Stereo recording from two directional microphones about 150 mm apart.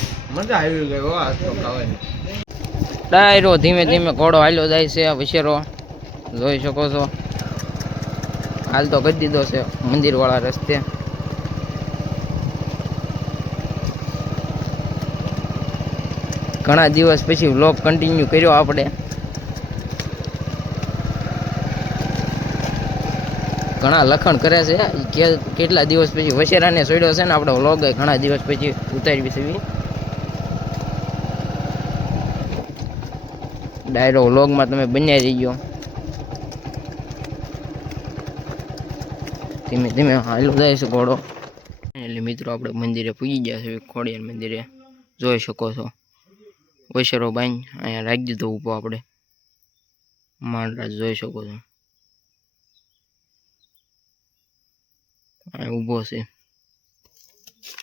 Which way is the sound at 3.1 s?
Centre (ahead or behind).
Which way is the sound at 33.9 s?
20° left (ahead or behind).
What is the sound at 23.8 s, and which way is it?
Speech, 30° left (ahead or behind).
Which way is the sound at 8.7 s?
25° left (ahead or behind).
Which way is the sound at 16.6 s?
15° left (ahead or behind).